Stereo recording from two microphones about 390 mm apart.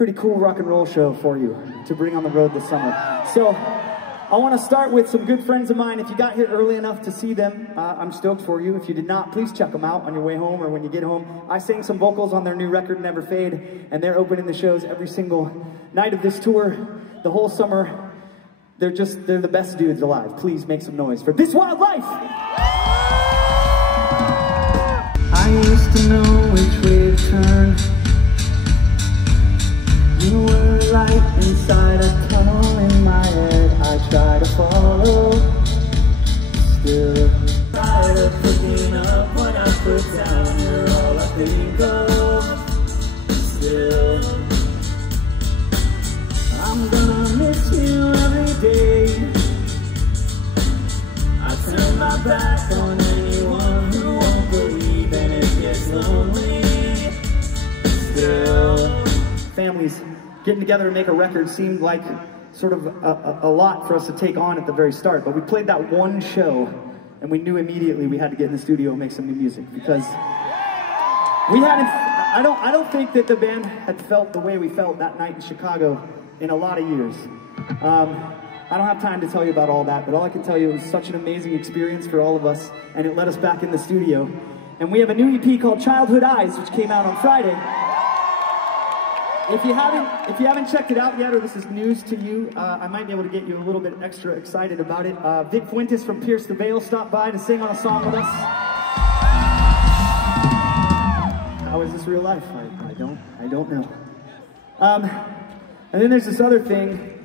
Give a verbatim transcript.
pretty cool rock and roll show for you to bring on the road this summer. So I want to start with some good friends of mine. If you got here early enough to see them, uh, I'm stoked for you. If you did not, please check them out on your way home or when you get home. I sang some vocals on their new record, Never Fade, and they're opening the shows every single night of this tour, the whole summer. They're just, they're the best dudes alive. Please make some noise for This Wild Life! I used to know which way to turn. You were a light inside a tunnel in my head. I try to follow, still tired of picking up what I put down. You're all I think of, still I'm gonna miss you every day. I turn my back on anyone who won't believe, and it gets lonely, still. Families getting together to make a record seemed like sort of a, a, a lot for us to take on at the very start, but we played that one show and we knew immediately we had to get in the studio and make some new music, because we hadn't, I don't, I don't think that the band had felt the way we felt that night in Chicago in a lot of years. Um, I don't have time to tell you about all that, but all I can tell you, it was such an amazing experience for all of us, and it led us back in the studio. And we have a new E P called Childhood Eyes, which came out on Friday. If you haven't, if you haven't checked it out yet, or this is news to you, uh, I might be able to get you a little bit extra excited about it. Uh, Vic Fuentes from Pierce the Veil stopped by to sing on a song with us. How is this real life? I, I don't, I don't know. Um, and then there's this other thing.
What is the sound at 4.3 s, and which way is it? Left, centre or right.
A man's voice, right.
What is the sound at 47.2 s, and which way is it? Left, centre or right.
Music, right.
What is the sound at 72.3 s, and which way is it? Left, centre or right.
Speech, right.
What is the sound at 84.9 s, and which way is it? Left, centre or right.
Speech, right.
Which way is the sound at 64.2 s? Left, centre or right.
Right.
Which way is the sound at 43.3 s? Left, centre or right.
Right.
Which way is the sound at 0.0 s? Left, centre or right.
Right.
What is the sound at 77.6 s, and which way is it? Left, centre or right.
Speech, right.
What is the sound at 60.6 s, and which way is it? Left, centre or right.
A man's voice, right.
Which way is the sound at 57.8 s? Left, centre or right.
Right.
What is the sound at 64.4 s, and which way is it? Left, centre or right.
Speech, right.